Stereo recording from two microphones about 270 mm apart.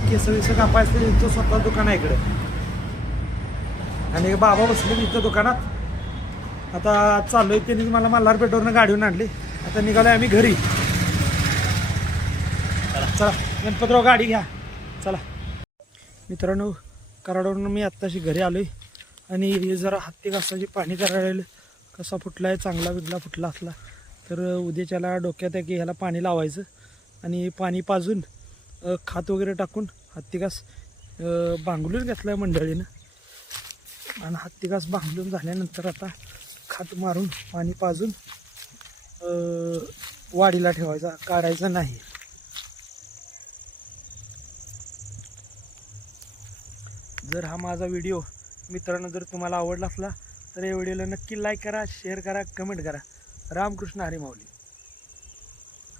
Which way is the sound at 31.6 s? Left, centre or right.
Centre.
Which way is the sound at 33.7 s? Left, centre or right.
Centre.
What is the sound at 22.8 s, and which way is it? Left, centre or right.
Speech, centre.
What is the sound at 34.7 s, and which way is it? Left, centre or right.
Speech, centre.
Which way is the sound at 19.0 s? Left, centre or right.
Centre.